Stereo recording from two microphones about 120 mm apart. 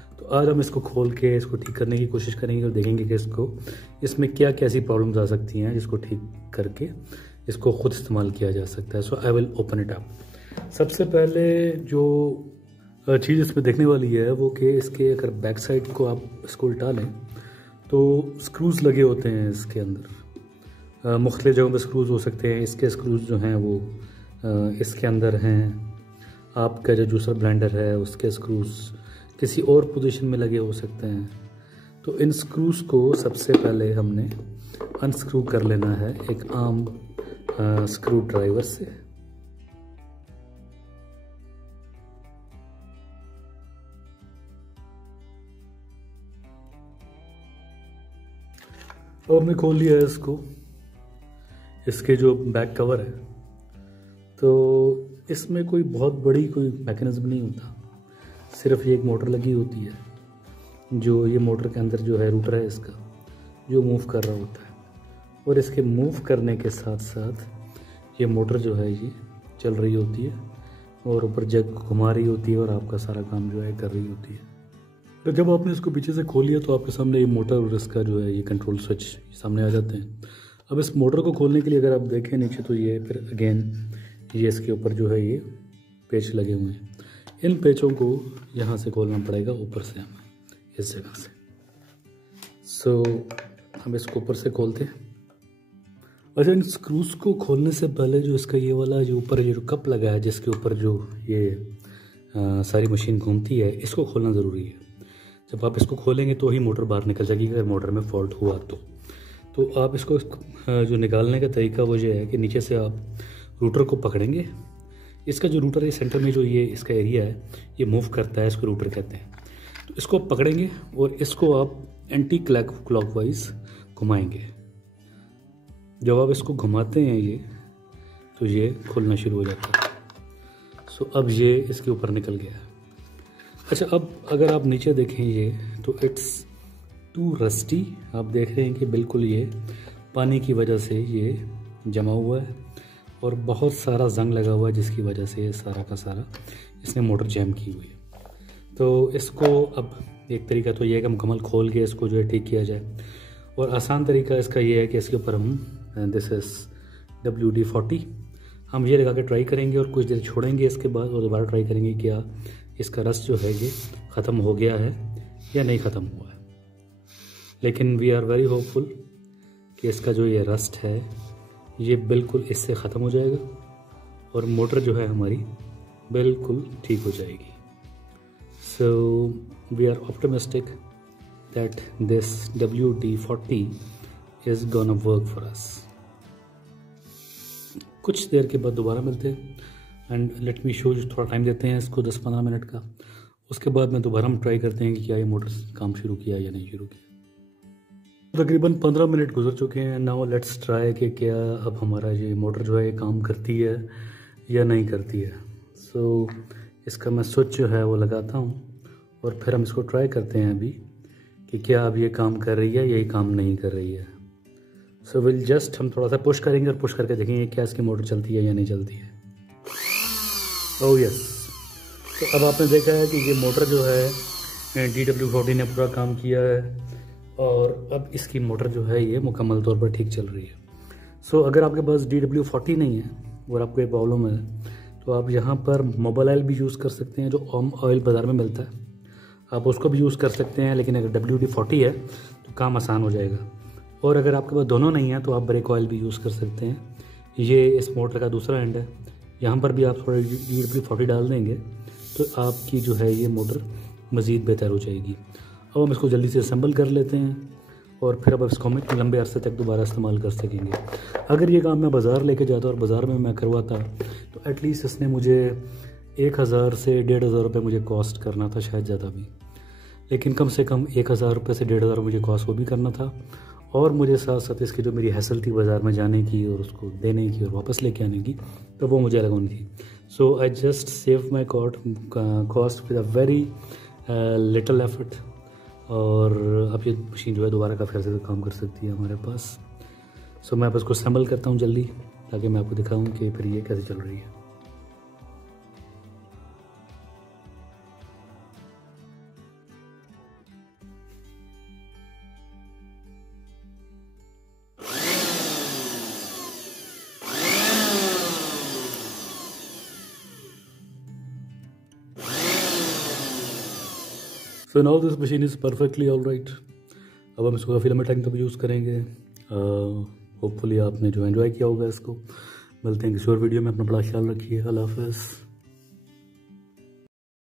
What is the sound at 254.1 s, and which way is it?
Speech, 45° right (ahead or behind).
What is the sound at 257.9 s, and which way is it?
Speech, 35° right (ahead or behind).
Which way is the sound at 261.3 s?
20° right (ahead or behind).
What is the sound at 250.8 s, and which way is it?
Speech, 45° right (ahead or behind).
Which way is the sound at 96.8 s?
40° right (ahead or behind).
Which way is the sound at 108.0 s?
45° right (ahead or behind).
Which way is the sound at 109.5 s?
85° right.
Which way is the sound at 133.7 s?
55° right (ahead or behind).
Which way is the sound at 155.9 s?
35° right (ahead or behind).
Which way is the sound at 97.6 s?
55° right (ahead or behind).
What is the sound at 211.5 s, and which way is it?
Speech, 30° right (ahead or behind).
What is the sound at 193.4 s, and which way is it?
Speech, 60° right (ahead or behind).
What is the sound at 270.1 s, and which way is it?
Speech, 45° right (ahead or behind).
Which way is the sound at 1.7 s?
35° right (ahead or behind).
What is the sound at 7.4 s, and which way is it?
Speech, 40° right (ahead or behind).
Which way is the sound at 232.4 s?
30° right (ahead or behind).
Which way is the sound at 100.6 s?
35° right (ahead or behind).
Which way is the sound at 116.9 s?
75° right (ahead or behind).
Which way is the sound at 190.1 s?
60° right (ahead or behind).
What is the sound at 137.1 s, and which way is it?
Speech, 55° right (ahead or behind).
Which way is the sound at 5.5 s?
20° right (ahead or behind).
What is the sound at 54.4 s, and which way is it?
Speech, 25° right (ahead or behind).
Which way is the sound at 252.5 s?
Centre (ahead or behind).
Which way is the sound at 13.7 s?
25° right (ahead or behind).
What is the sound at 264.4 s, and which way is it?
Speech, 25° right (ahead or behind).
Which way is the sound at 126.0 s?
60° right (ahead or behind).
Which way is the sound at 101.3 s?
25° right (ahead or behind).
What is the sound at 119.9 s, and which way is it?
Speech, 65° right (ahead or behind).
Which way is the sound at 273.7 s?
30° right (ahead or behind).